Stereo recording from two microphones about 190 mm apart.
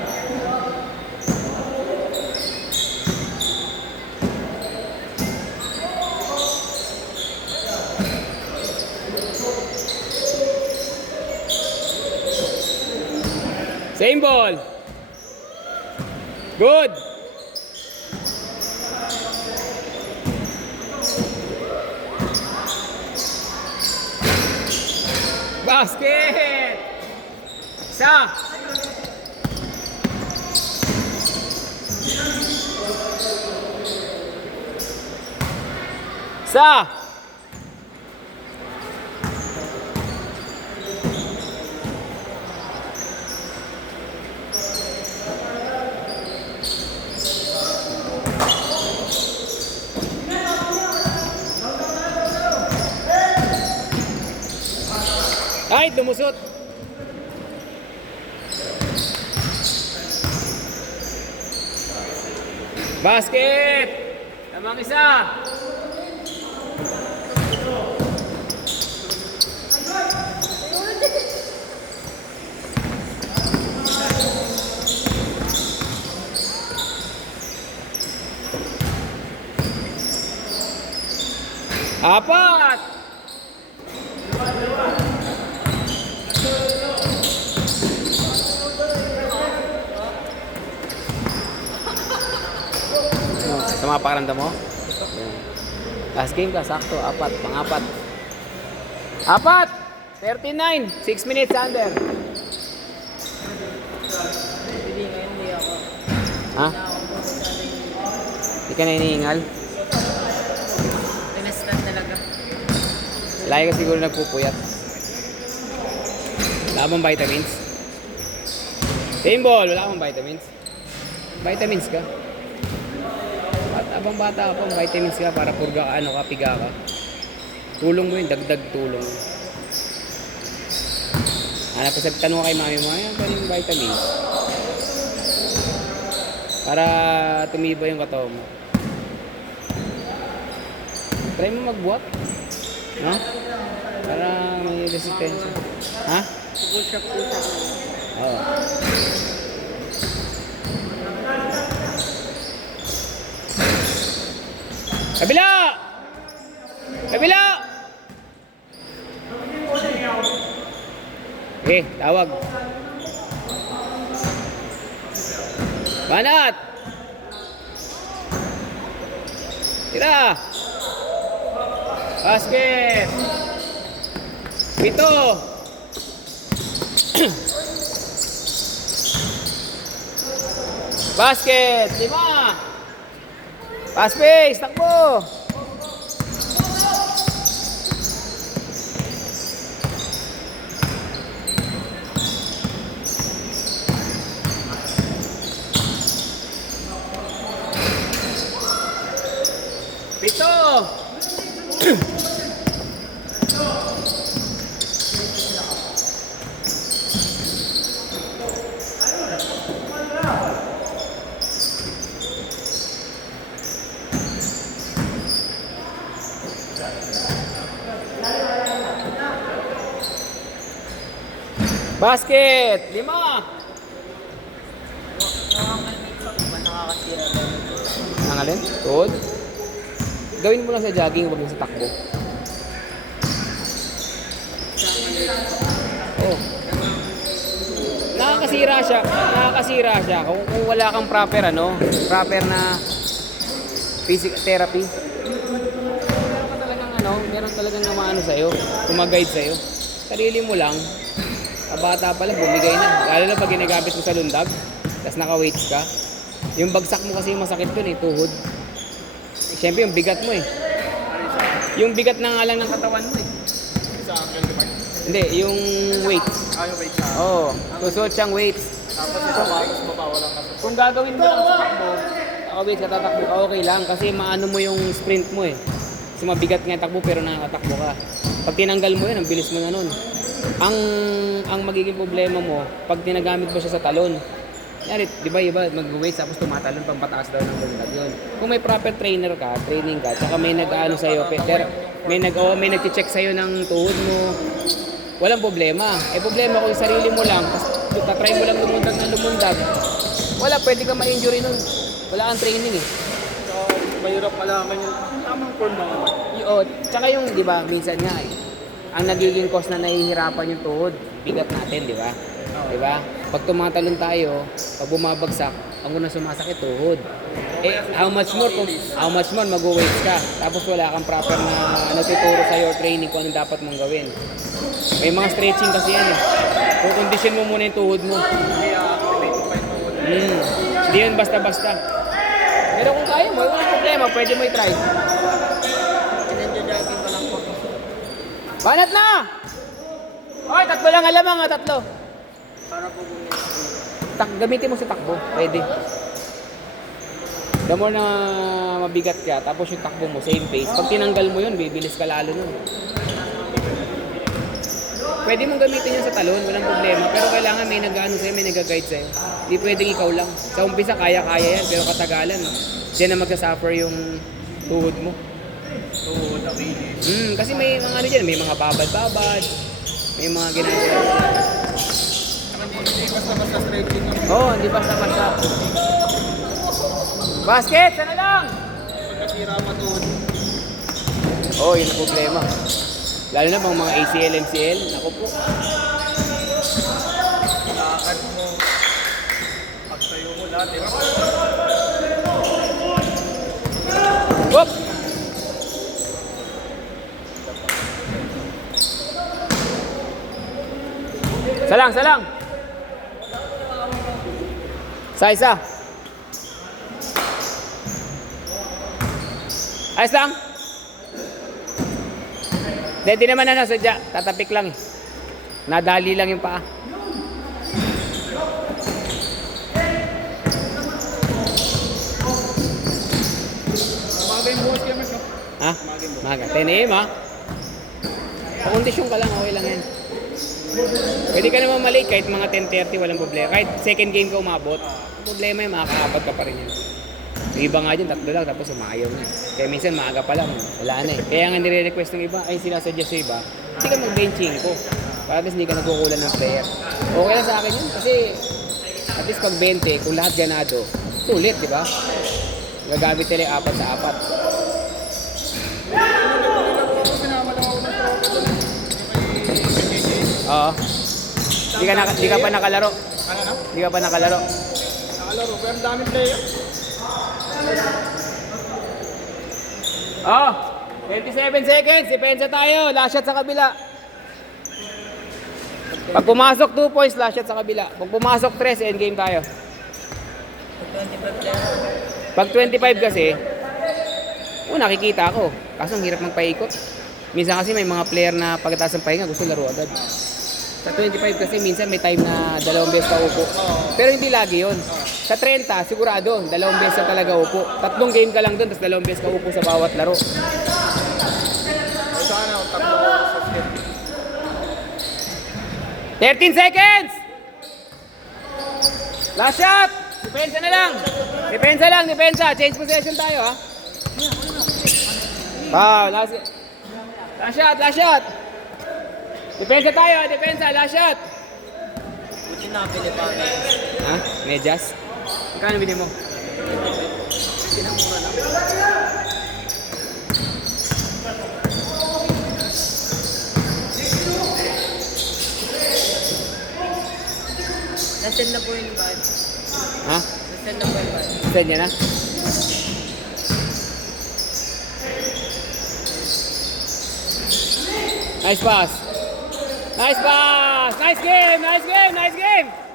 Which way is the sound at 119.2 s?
40° right (ahead or behind).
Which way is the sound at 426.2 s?
35° right (ahead or behind).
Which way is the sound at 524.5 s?
55° right (ahead or behind).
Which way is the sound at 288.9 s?
30° right (ahead or behind).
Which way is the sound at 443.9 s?
40° right (ahead or behind).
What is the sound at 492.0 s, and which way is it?
Speech, 20° right (ahead or behind).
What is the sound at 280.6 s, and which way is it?
Speech, 30° right (ahead or behind).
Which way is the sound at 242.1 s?
15° left (ahead or behind).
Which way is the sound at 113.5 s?
10° right (ahead or behind).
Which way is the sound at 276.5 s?
30° right (ahead or behind).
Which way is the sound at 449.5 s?
25° right (ahead or behind).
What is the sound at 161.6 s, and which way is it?
A man's voice, 40° right (ahead or behind).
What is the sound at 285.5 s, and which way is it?
Speech, 65° right (ahead or behind).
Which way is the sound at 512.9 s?
20° right (ahead or behind).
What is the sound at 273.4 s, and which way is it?
Speech, 30° left (ahead or behind).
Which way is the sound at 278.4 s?
30° right (ahead or behind).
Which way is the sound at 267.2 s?
10° left (ahead or behind).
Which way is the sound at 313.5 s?
30° right (ahead or behind).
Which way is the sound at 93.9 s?
Centre (ahead or behind).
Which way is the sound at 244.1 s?
10° left (ahead or behind).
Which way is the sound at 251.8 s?
35° right (ahead or behind).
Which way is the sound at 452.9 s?
25° right (ahead or behind).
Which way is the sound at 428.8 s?
35° right (ahead or behind).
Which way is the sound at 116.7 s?
40° right (ahead or behind).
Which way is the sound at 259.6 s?
30° right (ahead or behind).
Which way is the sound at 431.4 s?
35° right (ahead or behind).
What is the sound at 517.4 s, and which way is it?
A man's voice, 55° right (ahead or behind).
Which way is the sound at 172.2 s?
45° right (ahead or behind).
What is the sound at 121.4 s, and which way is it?
Speech, 50° right (ahead or behind).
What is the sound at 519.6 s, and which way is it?
A man's voice, 25° left (ahead or behind).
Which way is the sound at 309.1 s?
15° left (ahead or behind).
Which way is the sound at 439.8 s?
50° right (ahead or behind).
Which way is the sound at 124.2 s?
50° right (ahead or behind).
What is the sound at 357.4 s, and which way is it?
Speech, 50° right (ahead or behind).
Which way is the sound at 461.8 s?
10° left (ahead or behind).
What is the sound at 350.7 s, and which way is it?
Speech, 30° right (ahead or behind).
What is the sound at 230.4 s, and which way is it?
A man's voice, 20° right (ahead or behind).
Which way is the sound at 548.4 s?
25° right (ahead or behind).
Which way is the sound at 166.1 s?
40° right (ahead or behind).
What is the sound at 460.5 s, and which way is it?
Speech, 5° left (ahead or behind).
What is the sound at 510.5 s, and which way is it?
Speech, centre (ahead or behind).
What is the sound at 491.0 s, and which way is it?
Speech, 65° right (ahead or behind).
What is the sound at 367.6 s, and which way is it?
Speech, 50° right (ahead or behind).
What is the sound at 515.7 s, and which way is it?
Speech, 20° right (ahead or behind).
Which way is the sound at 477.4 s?
25° right (ahead or behind).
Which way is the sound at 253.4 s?
35° right (ahead or behind).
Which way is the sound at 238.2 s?
40° right (ahead or behind).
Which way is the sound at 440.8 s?
25° right (ahead or behind).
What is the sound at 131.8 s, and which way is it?
Speech, 35° right (ahead or behind).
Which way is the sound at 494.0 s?
20° right (ahead or behind).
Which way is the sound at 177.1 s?
35° right (ahead or behind).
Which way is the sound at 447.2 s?
25° right (ahead or behind).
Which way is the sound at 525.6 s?
70° right (ahead or behind).